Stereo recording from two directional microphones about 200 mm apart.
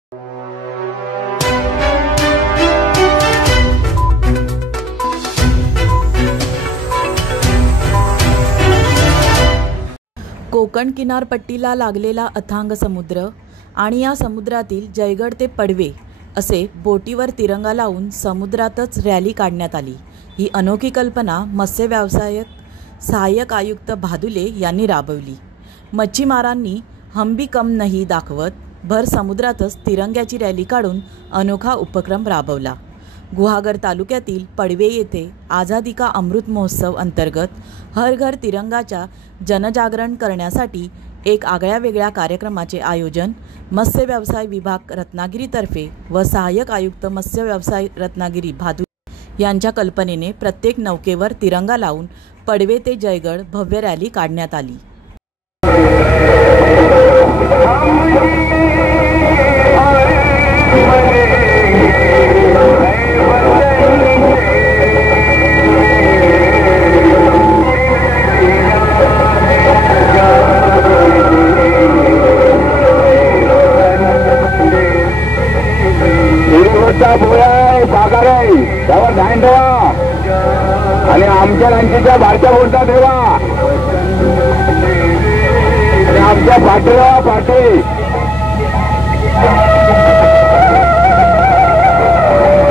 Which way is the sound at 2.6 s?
Centre (ahead or behind).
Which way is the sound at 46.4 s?
50° right (ahead or behind).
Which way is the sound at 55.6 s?
10° left (ahead or behind).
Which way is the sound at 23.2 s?
45° right (ahead or behind).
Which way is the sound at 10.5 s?
45° right (ahead or behind).